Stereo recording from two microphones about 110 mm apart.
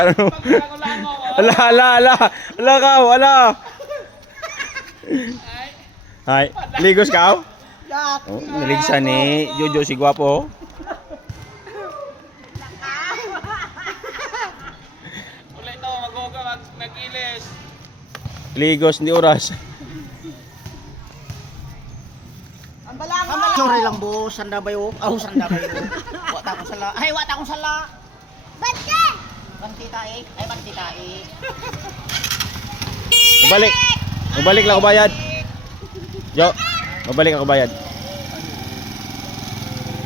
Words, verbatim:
Ano? Ala, ala, ala. Ala ka, wala. Ay, ligos ka? Oh, niligsa ni Jojo si Guwapo. Ulit to, mag-uga, mag-ilis. Ligos ni oras. Ang balanga. Sorry lang bo, sanda bayo. Oh, sanda bayo. Wata ko sala. Ay, wata ko sala. Bante. Bante tae. Ay, bante tae. Balik. Balik lang ako bayad. Jo, mabalik ako bayad.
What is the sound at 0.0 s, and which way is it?
Speech, 30° left (ahead or behind).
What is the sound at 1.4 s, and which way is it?
Speech, 25° left (ahead or behind).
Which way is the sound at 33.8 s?
15° left (ahead or behind).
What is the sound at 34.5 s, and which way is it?
Speech, 40° left (ahead or behind).